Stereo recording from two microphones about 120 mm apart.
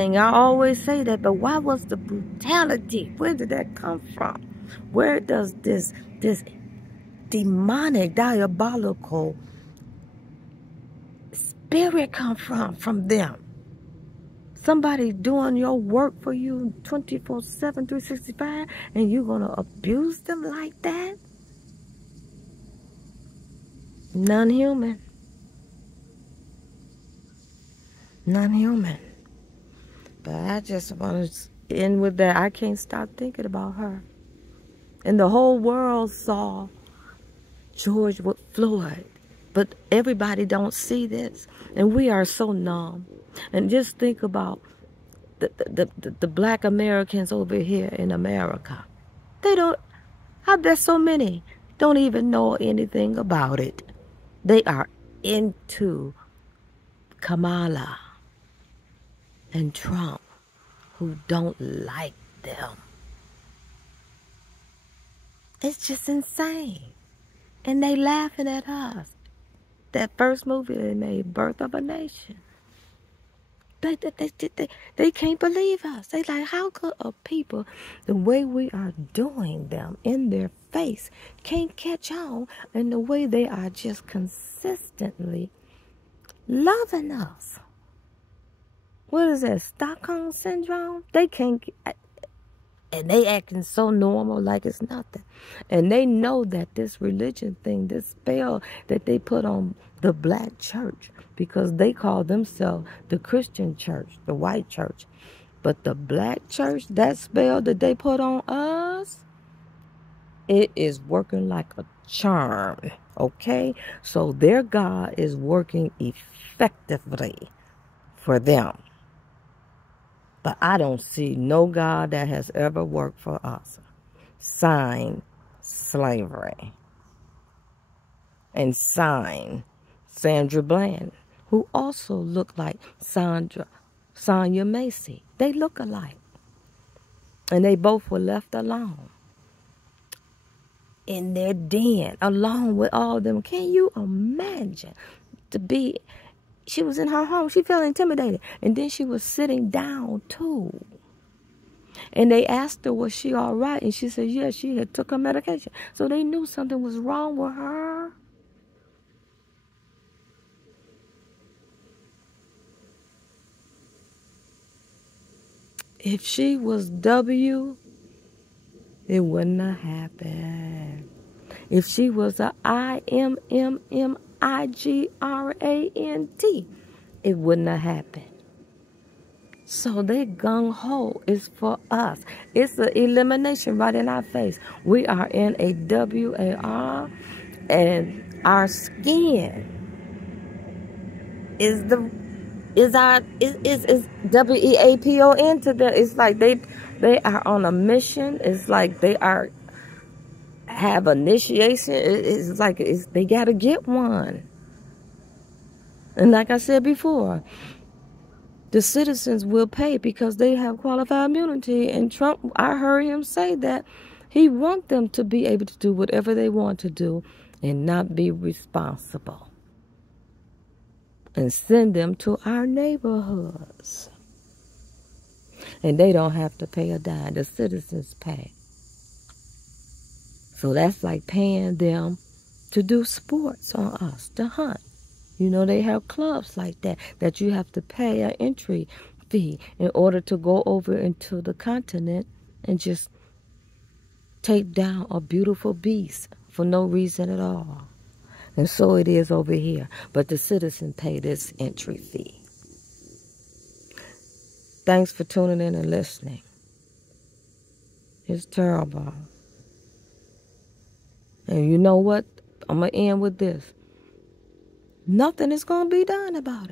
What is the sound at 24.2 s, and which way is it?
Speech, 10° right (ahead or behind).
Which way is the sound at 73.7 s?
5° right (ahead or behind).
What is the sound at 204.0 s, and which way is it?
Speech, 25° left (ahead or behind).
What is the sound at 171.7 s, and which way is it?
Speech, 25° left (ahead or behind).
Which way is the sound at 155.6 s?
15° left (ahead or behind).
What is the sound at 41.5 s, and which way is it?
Speech, 20° right (ahead or behind).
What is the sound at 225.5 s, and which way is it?
A woman's voice, 10° right (ahead or behind).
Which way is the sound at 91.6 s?
15° left (ahead or behind).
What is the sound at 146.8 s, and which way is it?
Speech, 25° left (ahead or behind).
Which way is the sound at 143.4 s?
25° left (ahead or behind).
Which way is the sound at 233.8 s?
5° left (ahead or behind).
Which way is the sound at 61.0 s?
10° right (ahead or behind).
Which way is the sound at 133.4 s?
5° left (ahead or behind).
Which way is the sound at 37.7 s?
25° right (ahead or behind).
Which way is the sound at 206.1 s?
15° left (ahead or behind).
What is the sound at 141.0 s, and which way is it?
Speech, 10° left (ahead or behind).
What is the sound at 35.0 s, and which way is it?
A woman's voice, 25° right (ahead or behind).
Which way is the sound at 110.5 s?
5° left (ahead or behind).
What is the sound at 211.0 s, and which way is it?
Speech, 5° left (ahead or behind).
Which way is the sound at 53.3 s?
10° left (ahead or behind).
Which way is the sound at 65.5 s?
10° right (ahead or behind).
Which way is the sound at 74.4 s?
5° left (ahead or behind).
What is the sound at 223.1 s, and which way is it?
Speech, 40° left (ahead or behind).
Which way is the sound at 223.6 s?
Centre (ahead or behind).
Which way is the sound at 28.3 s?
25° left (ahead or behind).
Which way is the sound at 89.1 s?
15° left (ahead or behind).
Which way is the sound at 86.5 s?
15° left (ahead or behind).